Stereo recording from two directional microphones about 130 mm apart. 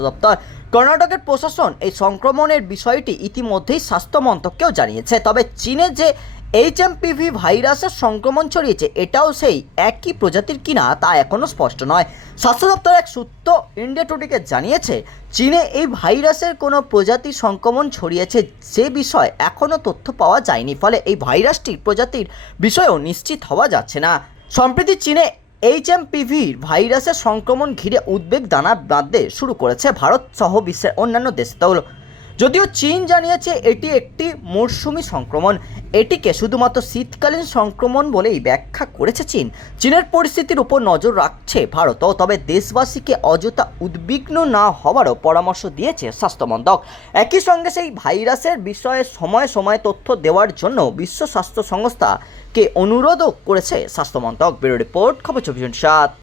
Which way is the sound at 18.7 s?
30° left (ahead or behind).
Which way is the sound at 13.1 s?
35° left (ahead or behind).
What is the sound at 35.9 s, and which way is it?
Speech, 40° left (ahead or behind).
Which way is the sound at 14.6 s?
50° left (ahead or behind).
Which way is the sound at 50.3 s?
30° left (ahead or behind).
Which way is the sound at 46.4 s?
5° right (ahead or behind).